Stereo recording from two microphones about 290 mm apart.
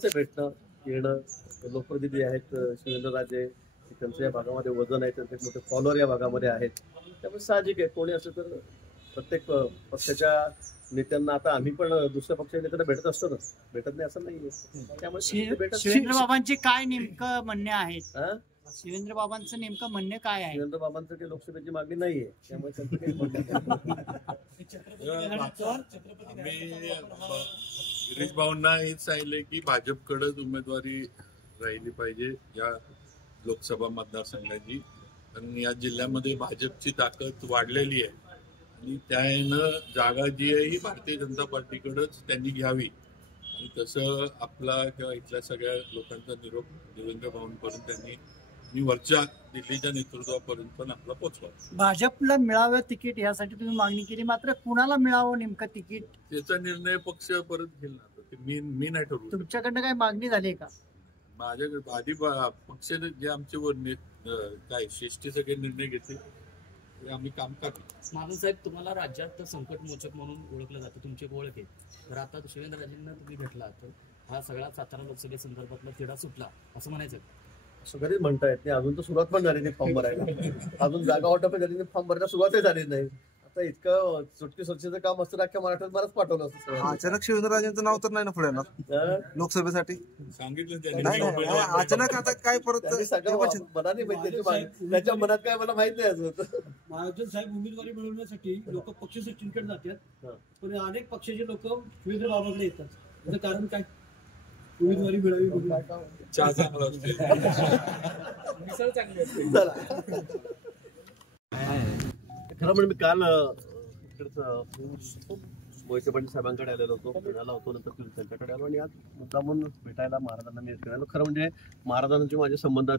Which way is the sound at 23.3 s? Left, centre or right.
Centre.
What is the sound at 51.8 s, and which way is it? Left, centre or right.
Speech, centre.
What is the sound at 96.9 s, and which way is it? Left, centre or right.
A man's voice, right.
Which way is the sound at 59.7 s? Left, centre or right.
Centre.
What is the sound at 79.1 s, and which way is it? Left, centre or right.
Speech, centre.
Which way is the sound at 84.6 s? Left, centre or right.
Centre.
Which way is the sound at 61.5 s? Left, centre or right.
Centre.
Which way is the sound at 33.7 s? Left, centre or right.
Centre.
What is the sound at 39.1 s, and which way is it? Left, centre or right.
Speech, centre.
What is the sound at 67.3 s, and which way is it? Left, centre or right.
A man's voice, left.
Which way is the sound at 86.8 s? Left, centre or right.
Centre.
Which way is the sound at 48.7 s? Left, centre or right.
Centre.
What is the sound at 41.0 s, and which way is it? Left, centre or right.
Speech, centre.